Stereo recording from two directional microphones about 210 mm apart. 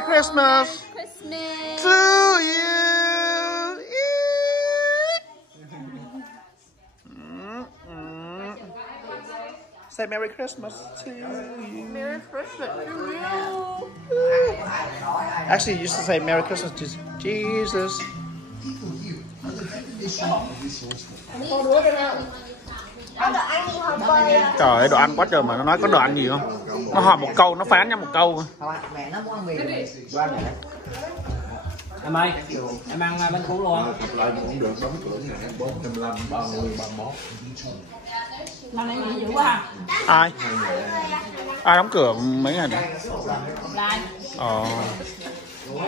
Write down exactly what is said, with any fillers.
Christmas. Christmas. To you. mm -mm. Say Merry Christmas to you. Merry Christmas to you. Actually, you used to say Merry Christmas to Jesus. Trời ơi, đồ ăn quá trời mà nó nói có đồ ăn gì không? Nó hỏi một câu, nó phán nha một câu. Mẹ nó muốn ăn mì. Em ơi, em ăn bánh cuốn luôn. Lại cũng được, đóng cửa này bốn trăm lăm, ba mươi, ba mươi mốt. Lần này nhiều dữ quá. Ai? Ai đóng cửa mấy ngày nữa? Lại. Ờ.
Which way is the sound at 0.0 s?
20° left (ahead or behind).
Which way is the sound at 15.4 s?
5° left (ahead or behind).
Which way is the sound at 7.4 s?
10° left (ahead or behind).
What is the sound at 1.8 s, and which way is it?
Child singing, 15° left (ahead or behind).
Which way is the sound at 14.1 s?
10° left (ahead or behind).